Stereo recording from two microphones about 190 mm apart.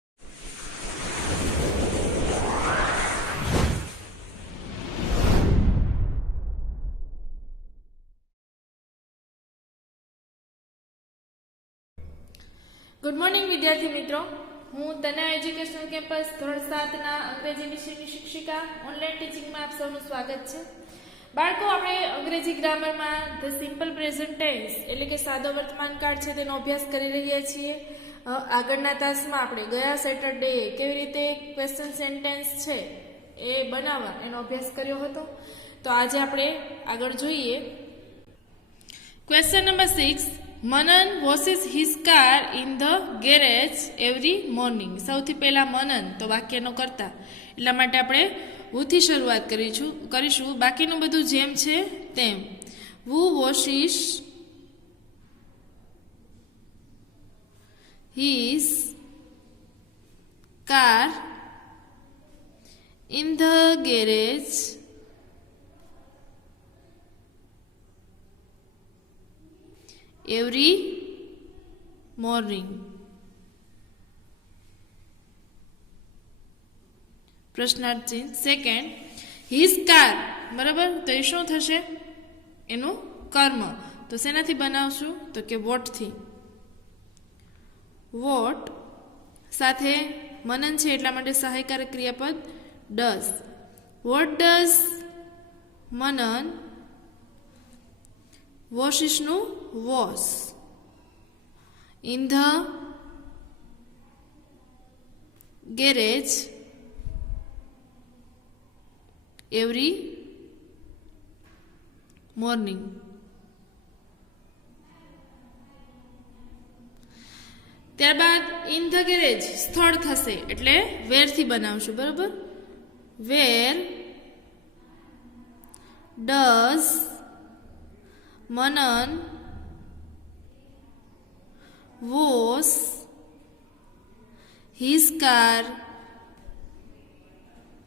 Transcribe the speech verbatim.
Good morning વિદ્યાર્થી મિત્રો, હું તનયા એજ્યુકેશનલ કેમ્પસ ધોરણ સાત ના અંગ્રેજી વિષયની શિક્ષિકા ઓનલાઈન ટીચિંગમાં આપ સૌનું સ્વાગત છે. બાળકો, આપણે અંગ્રેજી ગ્રામરમાં ધ સિમ્પલ પ્રેઝન્ટ ટેન્સ એટલે કે સાદો વર્તમાન કાળ છે તેનો અભ્યાસ કરી રહ્યા છીએ. આગળના તાસમાં આપણે ગયા સેટરડે કેવી રીતે ક્વેશ્ચન સેન્ટેન્સ છે એ બનાવવા એનો અભ્યાસ કર્યો હતો. તો આજે આપણે આગળ જોઈએ. Question number six, Manan વોશિસ his car in the garage every morning. સૌથી પહેલા મનન તો વાક્યનો કરતા, એટલા માટે આપણે હુથી શરૂઆત કરીશું કરીશું બાકીનું બધું જેમ છે તેમ. વુ વોશિસ his car in the garage every morning. પ્રશ્નાર્થ ચિહ્ન. સેકન્ડ, his car, બરાબર, તો એ શું થશે? એનું કર્મ. તો શેનાથી બનાવશું? તો કે વોટ થી. વોટ સાથે મનન છે એટલા માટે સહાયકારક ક્રિયાપદ does. What does Manan વોશિસનું wash in the garage every morning. ત્યારબાદ ઇન ધ ગેરેજ સ્થળ થશે એટલે વેરથી બનાવશું, બરાબર. Where does Manan wash his car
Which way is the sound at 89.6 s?
60° left (ahead or behind).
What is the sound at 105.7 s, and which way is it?
Speech, 60° left (ahead or behind).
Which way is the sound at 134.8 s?
60° left (ahead or behind).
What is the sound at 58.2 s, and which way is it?
Speech, 60° left (ahead or behind).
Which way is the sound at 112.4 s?
60° left (ahead or behind).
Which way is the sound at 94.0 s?
60° left (ahead or behind).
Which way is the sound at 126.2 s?
60° left (ahead or behind).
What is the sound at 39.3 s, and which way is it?
A woman's voice, 45° left (ahead or behind).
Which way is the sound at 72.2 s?
60° left (ahead or behind).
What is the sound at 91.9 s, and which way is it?
A woman's voice, 60° left (ahead or behind).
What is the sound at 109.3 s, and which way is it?
A woman's voice, 60° left (ahead or behind).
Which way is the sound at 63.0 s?
55° left (ahead or behind).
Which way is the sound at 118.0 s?
50° left (ahead or behind).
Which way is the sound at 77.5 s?
60° left (ahead or behind).